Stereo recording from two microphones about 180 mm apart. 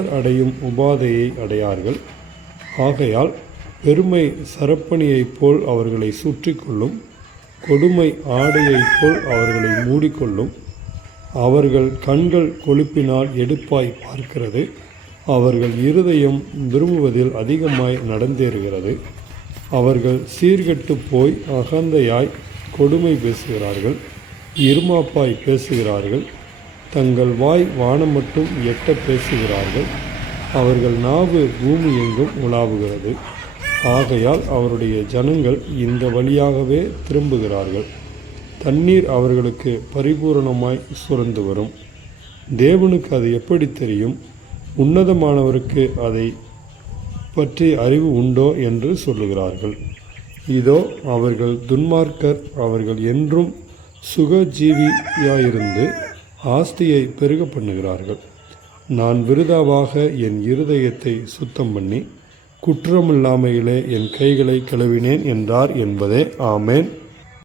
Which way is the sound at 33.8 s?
35° right (ahead or behind).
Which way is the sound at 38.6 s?
35° right (ahead or behind).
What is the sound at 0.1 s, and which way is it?
Speech, 40° right (ahead or behind).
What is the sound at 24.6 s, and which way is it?
A man's voice, 40° right (ahead or behind).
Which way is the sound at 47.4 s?
35° right (ahead or behind).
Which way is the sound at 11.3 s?
40° right (ahead or behind).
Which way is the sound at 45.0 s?
35° right (ahead or behind).